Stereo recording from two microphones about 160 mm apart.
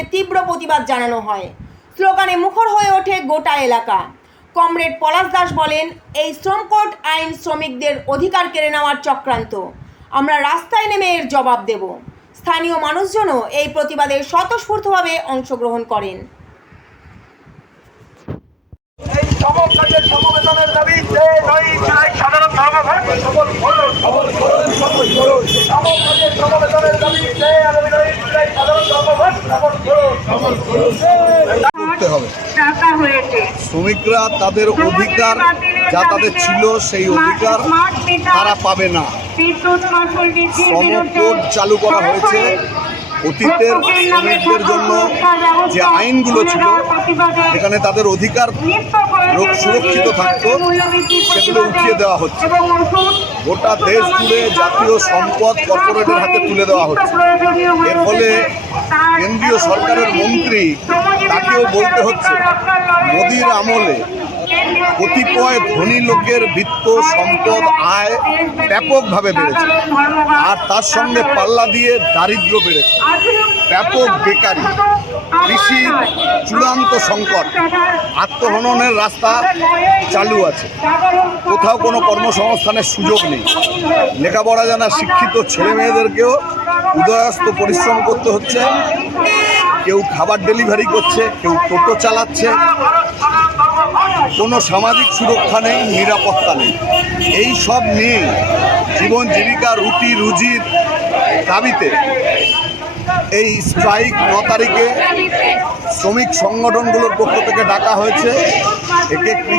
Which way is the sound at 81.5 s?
10° right (ahead or behind).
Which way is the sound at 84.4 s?
15° right (ahead or behind).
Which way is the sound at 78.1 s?
10° right (ahead or behind).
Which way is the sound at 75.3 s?
5° right (ahead or behind).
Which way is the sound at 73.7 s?
10° right (ahead or behind).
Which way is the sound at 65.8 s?
10° right (ahead or behind).